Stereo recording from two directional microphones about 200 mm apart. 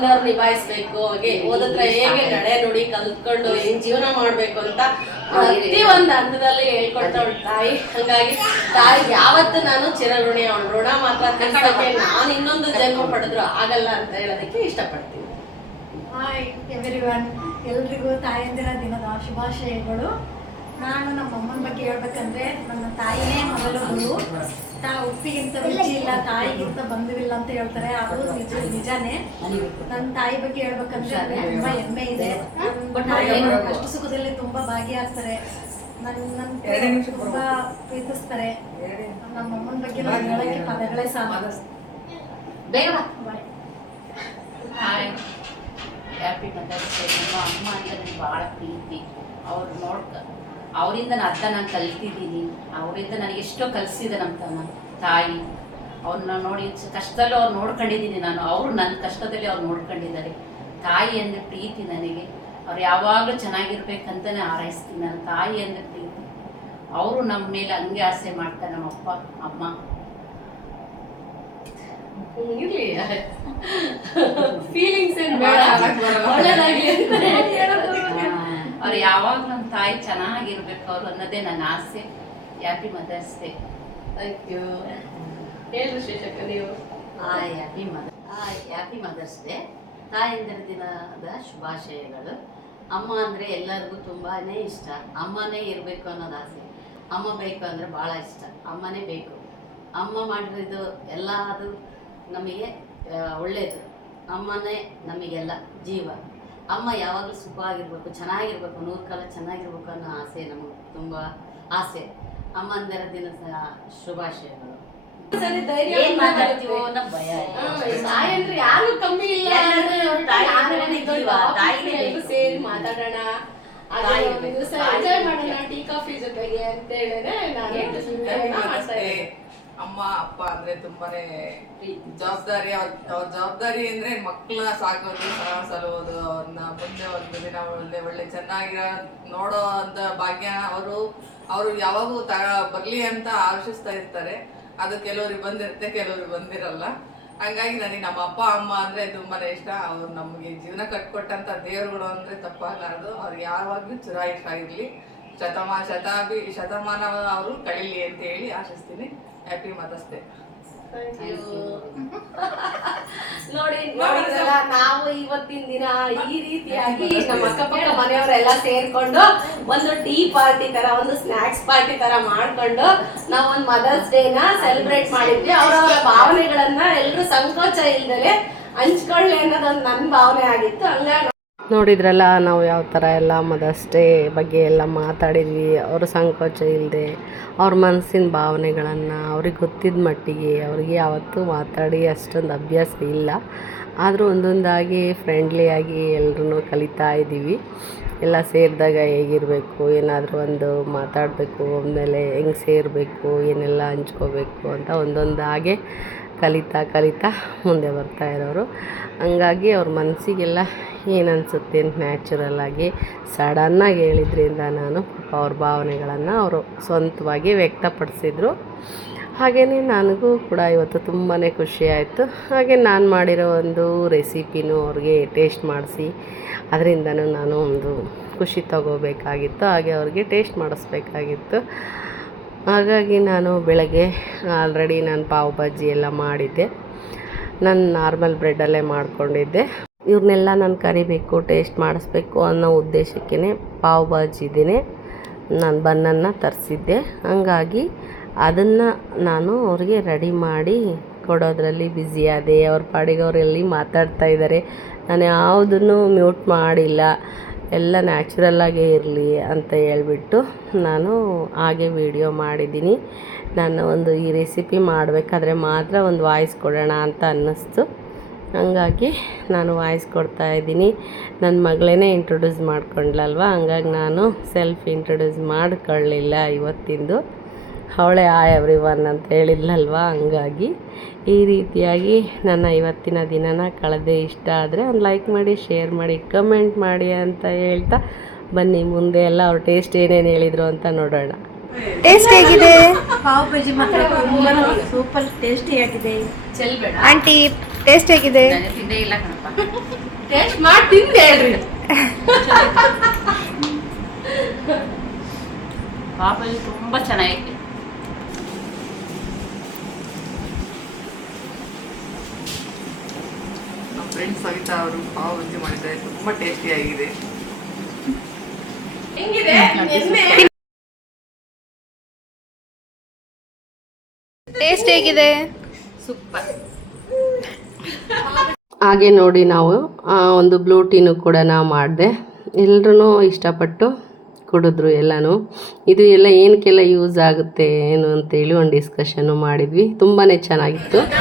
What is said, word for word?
ನಿಭಾಯಿಸ್ಬೇಕು, ಹಾಗೆ ಓದತ್ರ ಹೇಗೆ ನಡೆ ನುಡಿ ಕಲ್ತ್ಕೊಂಡು ಹೆಂಗ್ ಜೀವನ ಮಾಡ್ಬೇಕು ಅಂತ ಪ್ರತಿ ಒಂದು ಹಂತದಲ್ಲಿ ಹೇಳ್ಕೊಡ್ತಾ ಉಂಟು ತಾಯಿ. ಹಂಗಾಗಿ ತಾಯಿ ಯಾವತ್ತು ನಾನು ಚಿರಋಣಿ, ಅವಳು ಋಣ ಮಾತ್ರ ತೀರ್ಸಕ್ಕೆ ನಾನು ಇನ್ನೊಂದು ಜನ್ಮ ಪಡೆದ್ರು ಆಗಲ್ಲ ಅಂತ ಹೇಳೋದಕ್ಕೆ ಇಷ್ಟಪಡ್ತೀನಿ. ಹಾಯ್ ಎವ್ರಿವನ್, ಎಲ್ರಿಗೂ ತಾಯಂದಿರ ದಿನದ ಶುಭಾಶಯಗಳು. ನಾನು ನಮ್ಮ ಅಮ್ಮನ ಬಗ್ಗೆ ಹೇಳ್ಬೇಕಂದ್ರೆ ನನ್ನ ತಾಯಿನೇ ಮೊದಲು ಗುರು. ತಾ ಉಪ್ಪಿಗಿಂತ ರುಚಿ ಇಲ್ಲ, ತಾಯಿಗಿಂತ ಬಂಧುವಿಲ್ಲ ಅಂತ ಹೇಳ್ತಾರೆ, ಅದು ನಿಜ ನಿಜಾನೇ. ನನ್ನ ತಾಯಿ ಬಗ್ಗೆ ಹೇಳ್ಬೇಕಂದ್ರೆ ತುಂಬಾ ಹೆಮ್ಮೆ ಇದೆ. ತಾಯಿ ಕಷ್ಟ ಸುಖದಲ್ಲಿ ತುಂಬಾ ಭಾಗಿಯಾಗ್ತಾರೆ, ನನ್ನ ನನ್ನ ತುಂಬಾ ಪ್ರೀತಿಸ್ತಾರೆ. ನಮ್ಮ ಅಮ್ಮನ ಬಗ್ಗೆ ನಾನು ಹೇಳಕ್ಕೆ ಪದಗಳೇ ಸಾಲ. ಬೇಗ ಬಾಯ್. Hi, happy mother's day. ನಮ್ಮ ಅಮ್ಮ ಅಂದರೆ ನನಗೆ ಭಾಳ ಪ್ರೀತಿ. ಅವ್ರು ನೋಡ್ಕ ಅವರಿಂದ ಅರ್ಧ ನಾನು ಕಲ್ತಿದ್ದೀನಿ, ಅವರಿಂದ ನನಗೆ ಎಷ್ಟೋ ಕಲಿಸಿದೆ ನಮ್ಮ ತಮ್ಮ ತಾಯಿ. ಅವ್ರನ್ನ ನೋಡಿ ಕಷ್ಟದಲ್ಲೂ ಅವ್ರು ನೋಡ್ಕೊಂಡಿದ್ದೀನಿ ನಾನು, ಅವರು ನನ್ನ ಕಷ್ಟದಲ್ಲಿ ಅವ್ರು ನೋಡ್ಕೊಂಡಿದ್ದಾರೆ. ತಾಯಿ ಅಂದರೆ ಪ್ರೀತಿ ನನಗೆ. ಅವ್ರು ಯಾವಾಗಲೂ ಚೆನ್ನಾಗಿರ್ಬೇಕಂತಲೇ ಹಾರೈಸ್ತೀನಿ ನಾನು. ತಾಯಿ ಅಂದರೆ ಪ್ರೀತಿ. ಅವರು ನಮ್ಮ ಮೇಲೆ ಹಂಗೆ ಆಸೆ ಮಾಡ್ತಾರೆ, ನಮ್ಮಪ್ಪ ಅಮ್ಮ. ಫೀಲಿಂಗ್ಸ್ ಅವ್ರು ಯಾವಾಗಲೂ ನಮ್ಮ ತಾಯಿ ಚೆನ್ನಾಗಿರ್ಬೇಕು ಅವ್ರು ಅನ್ನೋದೇ ನನ್ನ ಆಸೆ. Happy mother's day. Thank you. ಏನು ವಿಶೇಷಕ್ಕ ನೀವು? Hi, happy mother hi happy mother's day. ತಾಯಂದಿರ ದಿನದ ಶುಭಾಶಯಗಳು. ಅಮ್ಮ ಅಂದರೆ ಎಲ್ಲರಿಗೂ ತುಂಬಾ ಇಷ್ಟ. ಅಮ್ಮನೇ ಇರಬೇಕು ಅನ್ನೋದು ಆಸೆ. ಅಮ್ಮ ಬೇಕು ಅಂದರೆ ಭಾಳ ಇಷ್ಟ. ಅಮ್ಮನೇ ಬೇಕು. ಅಮ್ಮ ಮಾಡಿರೋದು ಎಲ್ಲ ಅದು ನಮಗೆ ಒಳ್ಳೆಯದು. ಅಮ್ಮನೇ ನಮಗೆಲ್ಲ ಜೀವ. ಅಮ್ಮ ಯಾವಾಗಲೂ ಸುಖವಾಗಿರ್ಬೇಕು, ಚೆನ್ನಾಗಿರ್ಬೇಕು, ನೂರು ಕಾಲ ಚೆನ್ನಾಗಿರ್ಬೇಕು ಅನ್ನೋ ಆಸೆ ನಮಗೆ ತುಂಬ ಆಸೆ. ಅಮ್ಮಂದಿರ ದಿನ ಶುಭಾಶಯಗಳು. ಏನ್ ಮಾತಾಡ್ತೀವೋ ನಮ್ಮ ಭಯ. ಯಾರು ಕಮ್ಮಿ ಇಲ್ಲ, ಸೇರಿ ಮಾತಾಡೋಣ, ಎಂಜಾಯ್ ಮಾಡೋಣ ಟೀ ಕಾಫಿ ಜೊತೆಗೆ ಅಂತ ಹೇಳಿದ್ರೆ ನಾನು ಅಮ್ಮ ಅಪ್ಪ ಅಂದ್ರೆ ತುಂಬಾನೇ ಜವಾಬ್ದಾರಿ. ಅವ್ರ ಜವಾಬ್ದಾರಿ ಅಂದ್ರೆ ಮಕ್ಕಳನ್ನ ಸಾಕೋದು, ಸಲುವುದು, ಅವ್ರನ್ನ ಮುಂದೆ ಒಂದು ದಿನ ಒಳ್ಳೆ ಒಳ್ಳೆ ಚೆನ್ನಾಗಿರೋ ನೋಡೋ ಅಂತ ಭಾಗ್ಯ ಅವರು ಅವರು ಯಾವಾಗೂ ತ ಬರ್ಲಿ ಅಂತ ಆಶಿಸ್ತಾ ಇರ್ತಾರೆ. ಅದು ಕೆಲವ್ರಿಗೆ ಬಂದಿರುತ್ತೆ, ಕೆಲವ್ರಿಗೆ ಬಂದಿರಲ್ಲ. ಹಂಗಾಗಿ ನನಗೆ ನಮ್ಮ ಅಪ್ಪ ಅಮ್ಮ ಅಂದ್ರೆ ತುಂಬಾನೇ ಇಷ್ಟ. ಅವ್ರು ನಮ್ಗೆ ಜೀವನ ಕಟ್ಕೊಟ್ಟಂತ ದೇವರುಗಳು ಅಂದ್ರೆ ತಪ್ಪಾಗಲಾರದು. ಅವ್ರು ಯಾವಾಗ್ಲೂ ಚಿರಾಯುಷ ಆಗಿರ್ಲಿ, ಶತಮಾನ ಶತಾಭಿ ಶತಮಾನ ಅವರು ಕಳೀಲಿ ಅಂತ ಹೇಳಿ ಆಶಿಸ್ತೀನಿ. Happy mother's day. ನೋಡಿ ನೋಡಿದ್ರಲ್ಲ, ನಾವು ಇವತ್ತಿನ ದಿನ ಈ ರೀತಿಯಾಗಿ ನಮ್ಮ ಅಕ್ಕಪಕ್ಕ ಮನೆಯವರೆಲ್ಲ ಸೇರ್ಕೊಂಡು ಒಂದು ಟೀ ಪಾರ್ಟಿ ತರ, ಒಂದು ಸ್ನಾಕ್ಸ್ ಪಾರ್ಟಿ ತರ ಮಾಡ್ಕೊಂಡು ನಾವು ಒಂದು ಮದರ್ಸ್ ಡೇ ನ ಸೆಲೆಬ್ರೇಟ್ ಮಾಡಿದ್ವಿ. ಅವರವರ ಭಾವನೆಗಳನ್ನ ಎಲ್ಲರೂ ಸಂಕೋಚ ಇಲ್ದಲೆ ಹಂಚ್ಕೊಳ್ಳಿ ಅನ್ನೋದೊಂದು ನನ್ನ ಭಾವನೆ ಆಗಿತ್ತು. ಹಂಗಾಗಿ ನೋಡಿದ್ರಲ್ಲ ನಾವು ಯಾವ ಥರ ಎಲ್ಲ ಮದರ್ಸ್ ಡೇ ಬಗ್ಗೆ ಎಲ್ಲ ಮಾತಾಡಿದ್ವಿ, ಅವರು ಸಂಕೋಚ ಇಲ್ಲದೆ ಅವ್ರ ಮನಸ್ಸಿನ ಭಾವನೆಗಳನ್ನು ಅವ್ರಿಗೆ ಗೊತ್ತಿದ್ದ ಮಟ್ಟಿಗೆ ಅವ್ರಿಗೆ ಯಾವತ್ತೂ ಮಾತಾಡಿ ಅಷ್ಟೊಂದು ಅಭ್ಯಾಸ ಇಲ್ಲ. ಆದರೂ ಒಂದೊಂದಾಗಿ ಫ್ರೆಂಡ್ಲಿಯಾಗಿ ಎಲ್ಲರೂ ಕಲಿತಾ ಇದ್ದೀವಿ. ಎಲ್ಲ ಸೇರಿದಾಗ ಹೇಗಿರಬೇಕು, ಏನಾದರೂ ಒಂದು ಮಾತಾಡಬೇಕು, ಆಮೇಲೆ ಹೆಂಗೆ ಸೇರಬೇಕು, ಏನೆಲ್ಲ ಹಂಚ್ಕೋಬೇಕು ಅಂತ ಒಂದೊಂದಾಗೆ ಕಲಿತಾ ಕಲಿತಾ ಮುಂದೆ ಬರ್ತಾ ಇರೋರು. ಹಂಗಾಗಿ ಅವ್ರ ಮನಸ್ಸಿಗೆಲ್ಲ ಏನು ಅನಿಸುತ್ತೆ ನ್ಯಾಚುರಲ್ಲಾಗಿ ಸಡನ್ನಾಗಿ ಹೇಳಿದ್ರಿಂದ ನಾನು ಅವ್ರ ಭಾವನೆಗಳನ್ನು ಅವರು ಸ್ವಂತವಾಗಿ ವ್ಯಕ್ತಪಡಿಸಿದ್ರು. ಹಾಗೆಯೇ ನನಗೂ ಕೂಡ ಇವತ್ತು ತುಂಬಾ ಖುಷಿಯಾಯಿತು. ಹಾಗೆ ನಾನು ಮಾಡಿರೋ ಒಂದು ರೆಸಿಪಿನೂ ಅವ್ರಿಗೆ ಟೇಸ್ಟ್ ಮಾಡಿಸಿ ಅದರಿಂದನೂ ನಾನು ಒಂದು ಖುಷಿ ತಗೋಬೇಕಾಗಿತ್ತು, ಹಾಗೆ ಅವ್ರಿಗೆ ಟೇಸ್ಟ್ ಮಾಡಿಸ್ಬೇಕಾಗಿತ್ತು. ಹಾಗಾಗಿ ನಾನು ಬೆಳಗ್ಗೆ ಆಲ್ರೆಡಿ ನಾನು ಪಾವ್ ಭಾಜಿ ಎಲ್ಲ ಮಾಡಿದ್ದೆ. ನಾನು ನಾರ್ಮಲ್ ಬ್ರೆಡ್ಡಲ್ಲೇ ಮಾಡ್ಕೊಂಡಿದ್ದೆ. ಇವ್ರನ್ನೆಲ್ಲ ನಾನು ಕರಿಬೇಕು, ಟೇಸ್ಟ್ ಮಾಡಿಸ್ಬೇಕು ಅನ್ನೋ ಉದ್ದೇಶಕ್ಕೇ ಪಾವ್ ಭಾಜಿದೇ ನಾನು ಬನ್ನನ್ನು ತರಿಸಿದ್ದೆ. ಹಂಗಾಗಿ ಅದನ್ನು ನಾನು ಅವ್ರಿಗೆ ರೆಡಿ ಮಾಡಿ ಕೊಡೋದ್ರಲ್ಲಿ ಬ್ಯುಸಿಯಾದೆ. ಅವ್ರ ಪಾಡಿಗೆ ಅವರೆಲ್ಲಿ ಮಾತಾಡ್ತಾ ಇದ್ದಾರೆ, ನಾನು ಯಾವುದನ್ನು ಮ್ಯೂಟ್ ಮಾಡಿಲ್ಲ, ಎಲ್ಲ ನ್ಯಾಚುರಲ್ಲಾಗೇ ಇರಲಿ ಅಂತ ಹೇಳ್ಬಿಟ್ಟು ನಾನು ಹಾಗೆ ವಿಡಿಯೋ ಮಾಡಿದ್ದೀನಿ. ನಾನು ಒಂದು ಈ ರೆಸಿಪಿ ಮಾಡಬೇಕಾದ್ರೆ ಮಾತ್ರ ಒಂದು ವಾಯ್ಸ್ ಕೊಡೋಣ ಅಂತ ಅನ್ನಿಸ್ತು. ಹಂಗಾಗಿ ನಾನು ವಾಯ್ಸ್ ಕೊಡ್ತಾಯಿದ್ದೀನಿ. ನನ್ನ ಮಗಳೇ ಇಂಟ್ರೊಡ್ಯೂಸ್ ಮಾಡ್ಕೊಂಡ್ಲಲ್ವ, ಹಂಗಾಗಿ ನಾನು ಸೆಲ್ಫ್ ಇಂಟ್ರೊಡ್ಯೂಸ್ ಮಾಡ್ಕೊಳ್ಳಿಲ್ಲ ಇವತ್ತಿಂದು. ಅವಳೇ ಹಾಯ್ ಎವ್ರಿ ಒನ್ ಅಂತ ಹೇಳಿದ್ಲಲ್ವ, ಹಂಗಾಗಿ ಈ ರೀತಿಯಾಗಿ ನನ್ನ ಇವತ್ತಿನ ದಿನನ ಕಳೆದೆ. ಇಷ್ಟ ಆದರೆ ಒಂದು ಲೈಕ್ ಮಾಡಿ, ಶೇರ್ ಮಾಡಿ, ಕಮೆಂಟ್ ಮಾಡಿ ಅಂತ ಹೇಳ್ತಾ ಬನ್ನಿ ಮುಂದೆ ಎಲ್ಲ ಅವ್ರ ಟೇಸ್ಟ್ ಏನೇನು ಹೇಳಿದರು ಅಂತ ನೋಡೋಣ. ಟೇಸ್ಟ್ ಹೇಗಿದೆ? ಪಾವ್ ಭಾಜಿ ಮಾತ್ರ ತುಂಬಾ ಸೂಪರ್ ಟೇಸ್ಟಿ ಆಗಿದೆ. ಆಂಟಿ ಟೇಸ್ಟ್ ಹೇಗಿದೆ? ಟೇಸ್ಟ್ ಮಾಡಿ ತಿಂದೆ ಹೇಳ್ರಿ. ಪಾವ್ ಭಾಜಿ ತುಂಬಾ ಚೆನ್ನಾಗಿದೆ. ಫ್ರೆಂಡ್ಸ್ ಸವಿತಾ ಅವರು ಪಾವ್ ಭಾಜಿ ಮಾಡಿದ್ದಾರೆ, ತುಂಬಾ ಟೇಸ್ಟಿ ಆಗಿದೆ. ಟೇಸ್ಟ್ ಹೇಗಿದೆ? ಸೂಪರ್. ಹಾಗೆ ನೋಡಿ ನಾವು ಒಂದು ಬ್ಲೂ ಟೀನು ಕೂಡ ನಾವು ಮಾಡಿದೆ. ಎಲ್ಲರೂ ಇಷ್ಟಪಟ್ಟು ಕುಡಿದ್ರು ಎಲ್ಲನೂ. ಇದು ಎಲ್ಲ ಏನಕ್ಕೆಲ್ಲ ಯೂಸ್ ಆಗುತ್ತೆ ಏನು ಅಂತೇಳಿ ಒಂದು ಡಿಸ್ಕಷನ್ನು ಮಾಡಿದ್ವಿ. ತುಂಬಾ ಚೆನ್ನಾಗಿತ್ತು.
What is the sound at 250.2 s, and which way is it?
A woman's voice, 15° right (ahead or behind).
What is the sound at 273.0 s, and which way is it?
Speech, 20° right (ahead or behind).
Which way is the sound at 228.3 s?
10° right (ahead or behind).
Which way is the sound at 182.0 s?
10° right (ahead or behind).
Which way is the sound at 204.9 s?
10° right (ahead or behind).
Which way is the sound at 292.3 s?
15° left (ahead or behind).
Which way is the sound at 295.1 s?
10° left (ahead or behind).